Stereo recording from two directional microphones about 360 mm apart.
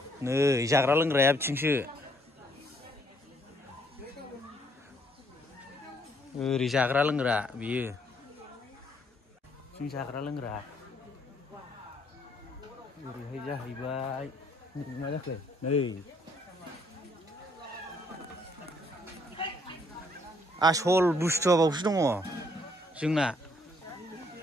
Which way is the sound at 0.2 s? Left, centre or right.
Centre.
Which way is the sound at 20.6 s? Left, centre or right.
Centre.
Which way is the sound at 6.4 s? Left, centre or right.
Centre.